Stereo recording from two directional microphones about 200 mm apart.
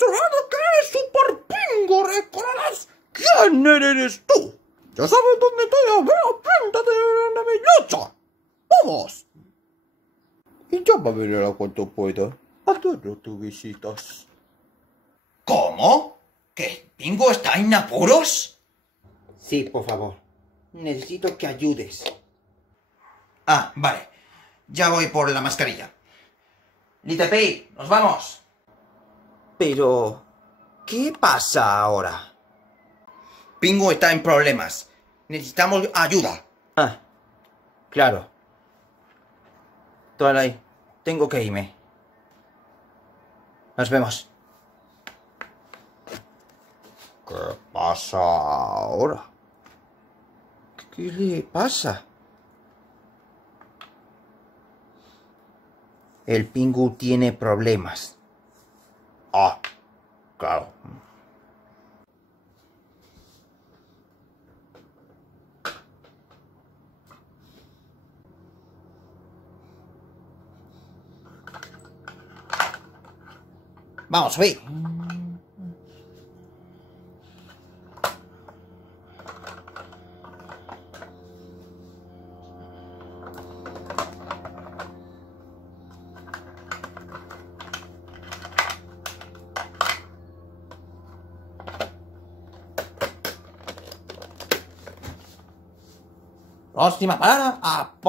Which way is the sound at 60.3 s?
Centre (ahead or behind).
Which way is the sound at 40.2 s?
5° left (ahead or behind).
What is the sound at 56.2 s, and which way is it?
Speech, centre (ahead or behind).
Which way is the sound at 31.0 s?
Centre (ahead or behind).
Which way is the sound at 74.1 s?
Centre (ahead or behind).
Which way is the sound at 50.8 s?
5° left (ahead or behind).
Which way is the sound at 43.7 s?
Centre (ahead or behind).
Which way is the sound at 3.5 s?
5° left (ahead or behind).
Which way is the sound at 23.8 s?
Centre (ahead or behind).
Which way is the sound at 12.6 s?
5° left (ahead or behind).